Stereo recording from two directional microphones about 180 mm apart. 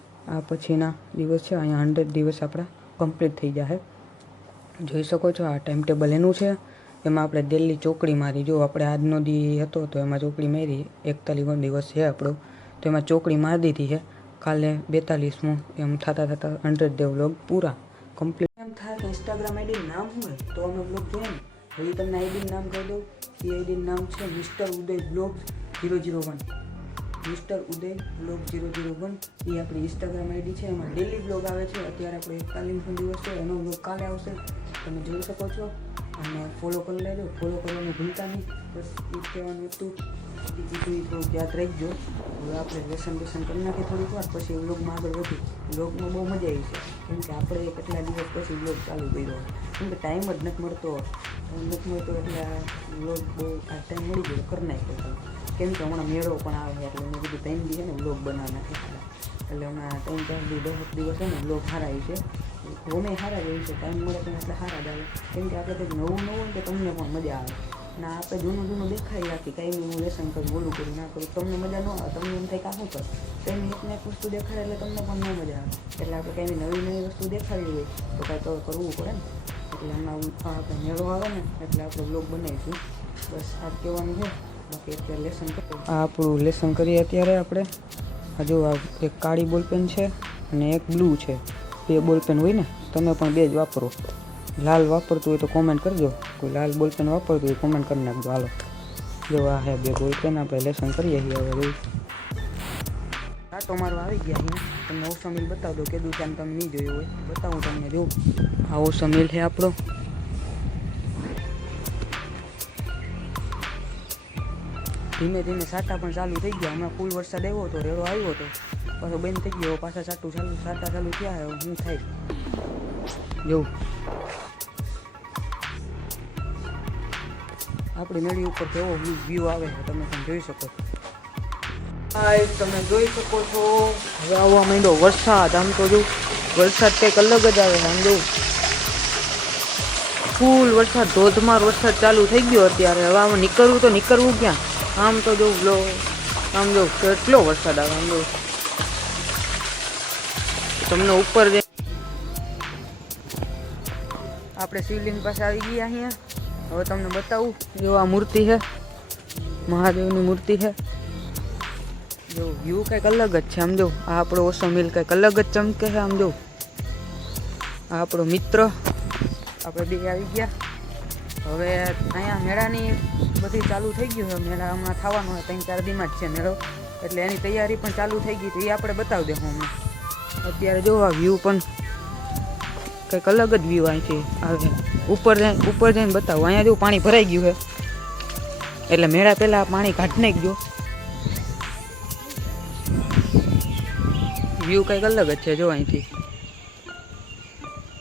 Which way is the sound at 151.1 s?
5° right (ahead or behind).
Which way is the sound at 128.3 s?
Centre (ahead or behind).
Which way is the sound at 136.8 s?
10° left (ahead or behind).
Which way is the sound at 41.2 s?
Centre (ahead or behind).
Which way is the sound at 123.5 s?
5° left (ahead or behind).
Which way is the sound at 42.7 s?
Centre (ahead or behind).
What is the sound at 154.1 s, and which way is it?
Music, centre (ahead or behind).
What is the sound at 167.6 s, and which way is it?
Speech, 5° right (ahead or behind).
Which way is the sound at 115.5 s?
Centre (ahead or behind).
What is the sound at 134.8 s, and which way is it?
Speech, centre (ahead or behind).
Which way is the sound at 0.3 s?
10° left (ahead or behind).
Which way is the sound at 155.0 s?
5° left (ahead or behind).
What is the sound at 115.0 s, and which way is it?
Music, centre (ahead or behind).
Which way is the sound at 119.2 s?
Centre (ahead or behind).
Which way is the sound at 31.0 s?
Centre (ahead or behind).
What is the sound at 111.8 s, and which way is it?
Music, centre (ahead or behind).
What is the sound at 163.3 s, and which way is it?
Speech, centre (ahead or behind).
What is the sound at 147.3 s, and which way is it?
Speech, centre (ahead or behind).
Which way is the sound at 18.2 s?
Centre (ahead or behind).